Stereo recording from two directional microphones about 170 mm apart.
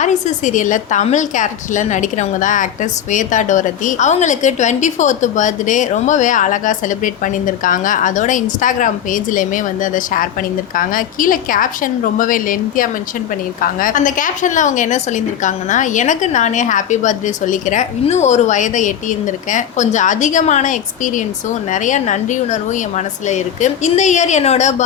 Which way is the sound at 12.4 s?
55° left (ahead or behind).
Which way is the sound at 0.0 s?
45° left (ahead or behind).